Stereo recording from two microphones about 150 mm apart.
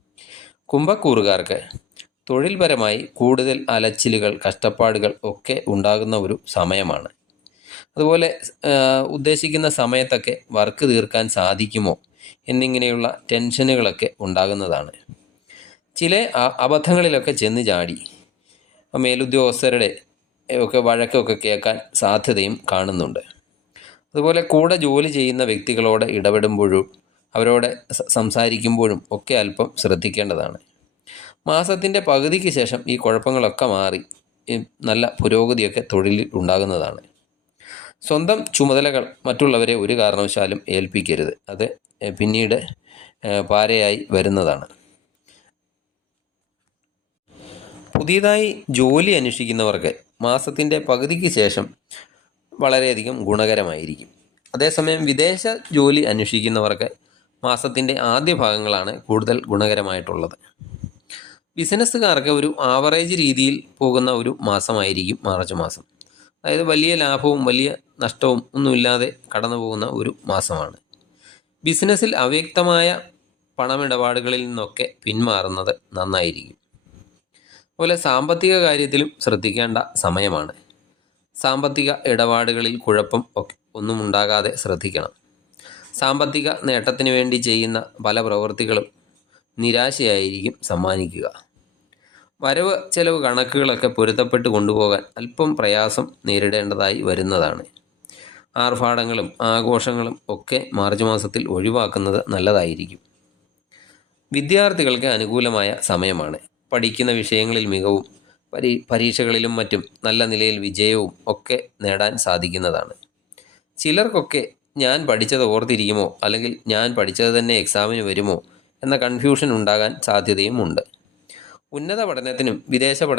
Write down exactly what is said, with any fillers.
കുംഭക്കൂറുകാർക്ക് തൊഴിൽപരമായി കൂടുതൽ അലച്ചിലുകൾ, കഷ്ടപ്പാടുകൾ ഒക്കെ ഉണ്ടാകുന്ന ഒരു സമയമാണ്. അതുപോലെ ഉദ്ദേശിക്കുന്ന സമയത്തൊക്കെ വർക്ക് തീർക്കാൻ സാധിക്കുമോ എന്നിങ്ങനെയുള്ള ടെൻഷനുകളൊക്കെ ഉണ്ടാകുന്നതാണ്. ചില അബദ്ധങ്ങളിലൊക്കെ ചെന്ന് ചാടി മേലുദ്യോഗസ്ഥരുടെ ഒക്കെ വഴക്കൊക്കെ കേൾക്കാൻ സാധ്യതയും കാണുന്നുണ്ട്. അതുപോലെ കൂടെ ജോലി ചെയ്യുന്ന വ്യക്തികളോട് ഇടപെടുമ്പോഴും അവരോട് സംസാരിക്കുമ്പോഴും ഒക്കെ അല്പം ശ്രദ്ധിക്കേണ്ടതാണ്. മാസത്തിൻ്റെ പകുതിക്ക് ശേഷം ഈ കുഴപ്പങ്ങളൊക്കെ മാറി നല്ല പുരോഗതിയൊക്കെ തൊഴിലിൽ ഉണ്ടാകുന്നതാണ്. സ്വന്തം ചുമതലകൾ മറ്റുള്ളവരെ ഒരു കാരണവശാലും ഏൽപ്പിക്കരുത്. അത് പിന്നീട് പാരയായി വരുന്നതാണ്. പുതിയതായി ജോലി അന്വേഷിക്കുന്നവർക്ക് മാസത്തിൻ്റെ പകുതിക്ക് ശേഷം വളരെയധികം ഗുണകരമായിരിക്കും. അതേസമയം വിദേശ ജോലി അന്വേഷിക്കുന്നവർക്ക് മാസത്തിൻ്റെ ആദ്യ ഭാഗങ്ങളാണ് കൂടുതൽ ഗുണകരമായിട്ടുള്ളത്. ബിസിനസ്സുകാർക്ക് ഒരു ആവറേജ് രീതിയിൽ പോകുന്ന ഒരു മാസമായിരിക്കും മാർച്ച് മാസം. അതായത് വലിയ ലാഭവും വലിയ നഷ്ടവും ഒന്നുമില്ലാതെ കടന്നു പോകുന്ന ഒരു മാസമാണ്. ബിസിനസ്സിൽ അവ്യക്തമായ പണമിടപാടുകളിൽ നിന്നൊക്കെ പിന്മാറുന്നത് നന്നായിരിക്കും. അതുപോലെ സാമ്പത്തിക കാര്യത്തിലും ശ്രദ്ധിക്കേണ്ട സമയമാണ്. സാമ്പത്തിക ഇടപാടുകളിൽ കുഴപ്പം ഒക്കെ ഒന്നും ഉണ്ടാകാതെ ശ്രദ്ധിക്കണം. സാമ്പത്തിക നേട്ടത്തിന് വേണ്ടി ചെയ്യുന്ന പല പ്രവൃത്തികളും നിരാശയായിരിക്കും സമ്മാനിക്കുക. വരവ് ചെലവ് കണക്കുകളൊക്കെ പൊരുത്തപ്പെട്ട് കൊണ്ടുപോകാൻ അല്പം പ്രയാസം നേരിടേണ്ടതായി വരുന്നതാണ്. ആർഭാടങ്ങളും ആഘോഷങ്ങളും ഒക്കെ മാർച്ച് മാസത്തിൽ ഒഴിവാക്കുന്നത് നല്ലതായിരിക്കും. വിദ്യാർത്ഥികൾക്ക് അനുകൂലമായ സമയമാണ്. പഠിക്കുന്ന വിഷയങ്ങളിൽ മികവും പരീ പരീക്ഷകളിലും മറ്റും നല്ല നിലയിൽ വിജയവും ഒക്കെ നേടാൻ സാധിക്കുന്നതാണ്. ചിലർക്കൊക്കെ ഞാൻ പഠിച്ചത് ഓർത്തിരിക്കുമോ അല്ലെങ്കിൽ ഞാൻ പഠിച്ചത് തന്നെ എക്സാമിന് വരുമോ എന്ന കൺഫ്യൂഷൻ ഉണ്ടാകാൻ സാധ്യതയും ഉണ്ട്. ഉന്നത പഠനത്തിനും വിദേശ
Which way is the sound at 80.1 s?
25° left (ahead or behind).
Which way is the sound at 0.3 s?
40° left (ahead or behind).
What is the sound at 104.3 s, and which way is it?
Speech, 50° left (ahead or behind).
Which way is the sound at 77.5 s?
40° left (ahead or behind).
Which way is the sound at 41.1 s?
45° left (ahead or behind).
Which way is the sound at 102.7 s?
40° left (ahead or behind).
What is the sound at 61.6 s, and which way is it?
Speech, 40° left (ahead or behind).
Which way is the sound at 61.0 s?
35° left (ahead or behind).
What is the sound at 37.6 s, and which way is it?
Speech, 55° left (ahead or behind).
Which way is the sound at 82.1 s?
35° left (ahead or behind).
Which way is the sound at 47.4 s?
45° left (ahead or behind).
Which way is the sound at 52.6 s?
40° left (ahead or behind).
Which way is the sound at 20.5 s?
45° left (ahead or behind).